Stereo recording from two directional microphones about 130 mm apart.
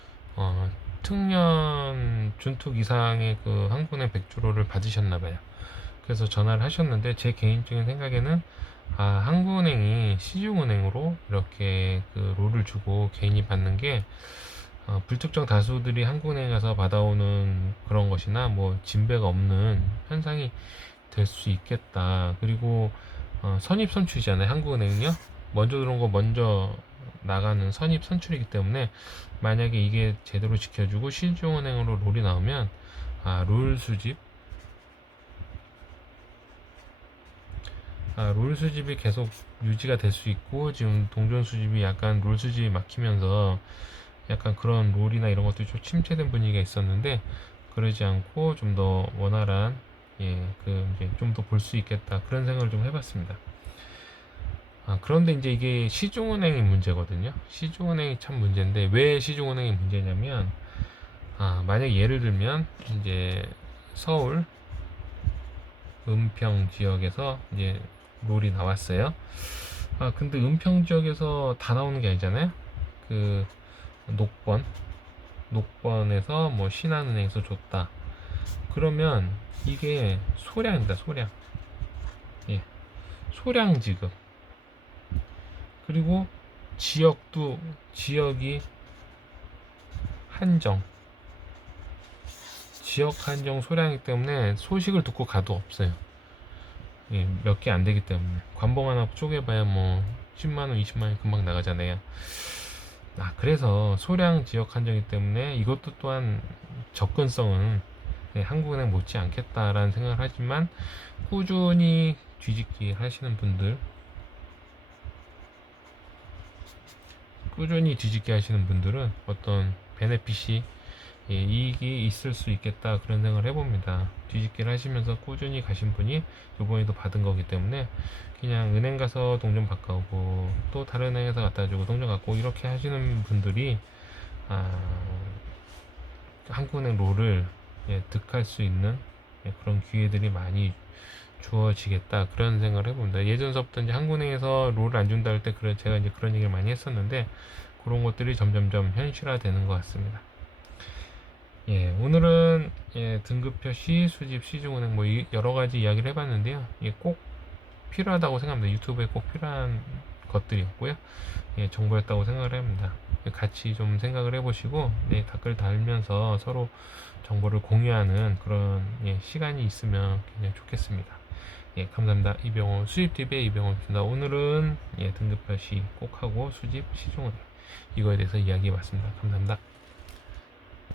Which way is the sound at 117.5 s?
15° right (ahead or behind).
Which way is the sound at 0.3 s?
5° right (ahead or behind).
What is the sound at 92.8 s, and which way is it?
Speech, 15° right (ahead or behind).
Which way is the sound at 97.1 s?
10° right (ahead or behind).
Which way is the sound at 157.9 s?
10° right (ahead or behind).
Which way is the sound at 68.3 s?
15° right (ahead or behind).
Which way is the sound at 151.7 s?
10° right (ahead or behind).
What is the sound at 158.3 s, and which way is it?
A man's voice, 10° right (ahead or behind).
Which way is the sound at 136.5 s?
10° right (ahead or behind).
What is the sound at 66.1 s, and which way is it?
Speech, 15° right (ahead or behind).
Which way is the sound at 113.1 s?
15° right (ahead or behind).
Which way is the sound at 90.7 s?
20° right (ahead or behind).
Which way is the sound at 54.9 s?
5° right (ahead or behind).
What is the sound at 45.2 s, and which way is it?
Speech, 10° right (ahead or behind).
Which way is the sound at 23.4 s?
10° right (ahead or behind).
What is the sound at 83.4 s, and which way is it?
Speech, 10° right (ahead or behind).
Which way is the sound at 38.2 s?
10° right (ahead or behind).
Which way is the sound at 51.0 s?
10° right (ahead or behind).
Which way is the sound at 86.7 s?
5° right (ahead or behind).